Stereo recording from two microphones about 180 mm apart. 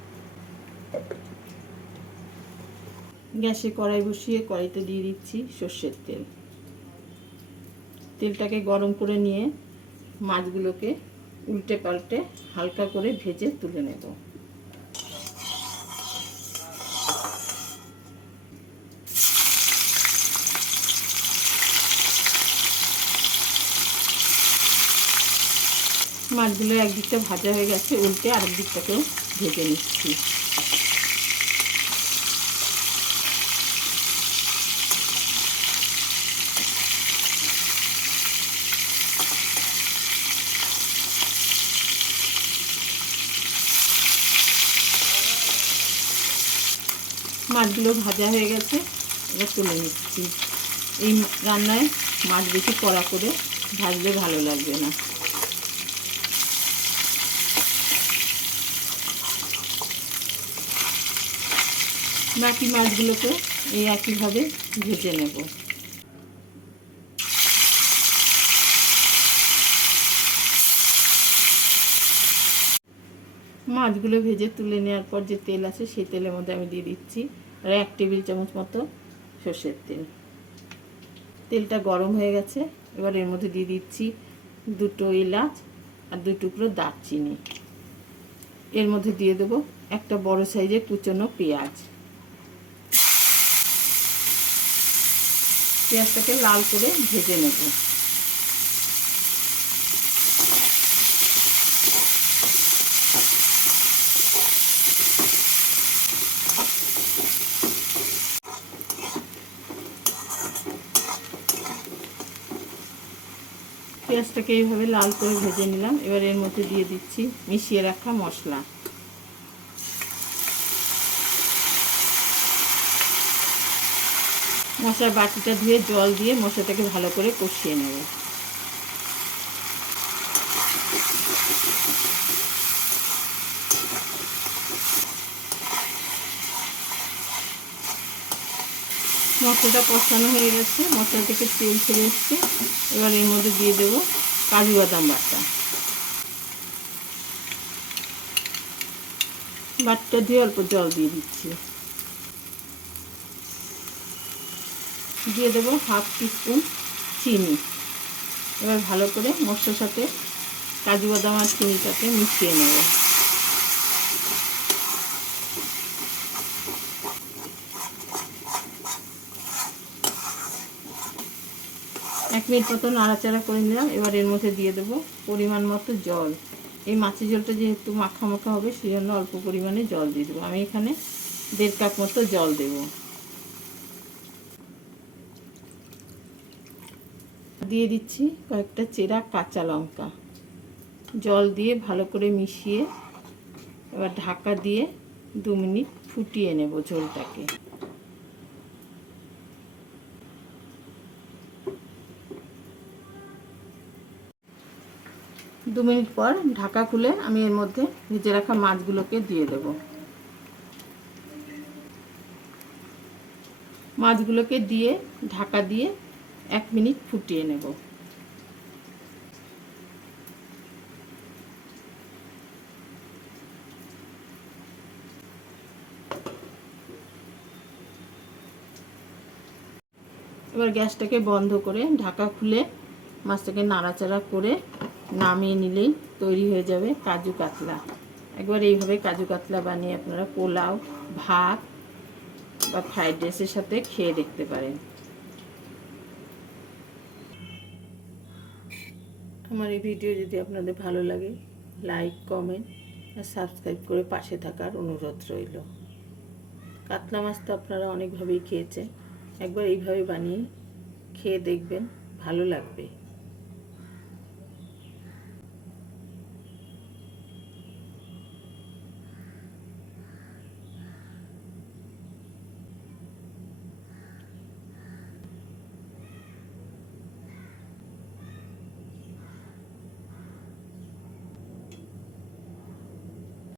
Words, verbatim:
গ্যাসে কড়াই বসিয়ে কড়াইতে দিয়ে দিচ্ছি সর্ষের তেল। তেলটাকে গরম করে নিয়ে মাছগুলোকে উল্টে পাল্টে হালকা করে ভেজে তুলে নেব। মাছগুলো একদিকটা ভাজা হয়ে গেছে, উল্টে আরেক দিকটাকেও ভেজে নিচ্ছি। মাছগুলো ভাজা হয়ে গেছে, এবার তুলে নিচ্ছি। এই রান্নায় মাছ বেশি কড়া করে ভাজলে ভালো লাগবে না। বাকি মাছগুলোকে এই একইভাবে ভেজে নেব। মাছগুলো ভেজে তুলে নেওয়ার পর যে তেল আছে সেই তেলের মধ্যে আমি দিয়ে দিচ্ছি আর এক টেবিল চামচ মতো সর্ষের তেল। তেলটা গরম হয়ে গেছে, এবার এর মধ্যে দিয়ে দিচ্ছি দুটো এলাচ আর দুই টুকরো দারচিনি। এর মধ্যে দিয়ে দেবো একটা বড় সাইজের কুচনো পেঁয়াজ। পেঁয়াজটাকে লাল করে ভেজে নেব। পেঁয়াজটাকে এইভাবে লাল করে ভেজে নিলাম। এবার এর মধ্যে দিয়ে দিচ্ছি মিশিয়ে রাখা মশলা। মশলার বাটিটা ধুয়ে জল দিয়ে মশলাটাকে ভালো করে কষিয়ে নেব। মশলাটা কষানো হয়ে গেছে, মশলা থেকে তেল ছেড়ে এসছে। এবার এর মধ্যে দিয়ে দেবো কাজু বাদাম বাটা। বাটিটা দিয়ে অল্প জল দিয়ে দিচ্ছি। দিয়ে দেবো হাফ টিস্পুন চিনি। এবার ভালো করে মশলার সাথে কাজু বাদাম আর চিনিটাকে মিশিয়ে নেব। এক মিনিট মতো নাড়াচাড়া করে নিলাম। এবার এর মধ্যে দিয়ে দেবো পরিমাণ মতো জল। এই মাছের ঝোলটা যেহেতু মাখা মাখা হবে সেই জন্য অল্প পরিমাণে জল দিয়ে দেবো। আমি এখানে দেড় কাপ মতো জল দেব। দিয়ে দিচ্ছি কয়েকটা চেরা কাঁচা লঙ্কা। জল দিয়ে ভালো করে মিশিয়ে এবার ঢাকা দিয়ে দু মিনিট ফুটিয়ে নেব ঝোলটাকে। দু মিনিট পর ঢাকা খুলে আমি এর মধ্যে ভেজে রাখা মাছগুলোকে দিয়ে দেব। মাছগুলোকে দিয়ে ঢাকা দিয়ে এক মিনিট ফুটিয়ে নেব। এবার গ্যাসটাকে বন্ধ করে ঢাকা খুলে মাছটাকে নাড়াচাড়া করে নামিয়ে নিলেই তৈরি হয়ে যাবে কাজু কাতলা। একবার এইভাবে কাজু কাতলা বানিয়ে আপনারা পোলাও, ভাত বা ফ্রাইড রাইসের সাথে খেয়ে দেখতে পারেন। আমার এই ভিডিও যদি আপনাদের ভালো লাগে লাইক, কমেন্ট আর সাবস্ক্রাইব করে পাশে থাকার অনুরোধ রইল। কাতলা মাছ তো আপনারা অনেকভাবেই খেয়েছেন, একবার এইভাবে বানিয়ে খেয়ে দেখবেন, ভালো লাগবে।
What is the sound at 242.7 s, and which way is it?
A woman's voice, 35° right (ahead or behind).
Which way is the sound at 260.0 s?
45° right (ahead or behind).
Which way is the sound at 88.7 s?
45° right (ahead or behind).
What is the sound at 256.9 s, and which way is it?
Speech, 45° right (ahead or behind).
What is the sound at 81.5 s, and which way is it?
Speech, 35° right (ahead or behind).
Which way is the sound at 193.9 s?
40° right (ahead or behind).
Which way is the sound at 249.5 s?
40° right (ahead or behind).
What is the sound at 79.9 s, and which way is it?
Speech, 40° right (ahead or behind).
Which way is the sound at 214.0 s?
35° right (ahead or behind).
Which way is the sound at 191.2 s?
40° right (ahead or behind).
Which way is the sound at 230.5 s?
35° right (ahead or behind).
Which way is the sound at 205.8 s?
25° right (ahead or behind).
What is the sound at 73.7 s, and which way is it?
Speech, 40° right (ahead or behind).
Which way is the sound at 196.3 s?
40° right (ahead or behind).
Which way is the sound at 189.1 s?
35° right (ahead or behind).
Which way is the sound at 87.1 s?
40° right (ahead or behind).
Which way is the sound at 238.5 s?
35° right (ahead or behind).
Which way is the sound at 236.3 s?
35° right (ahead or behind).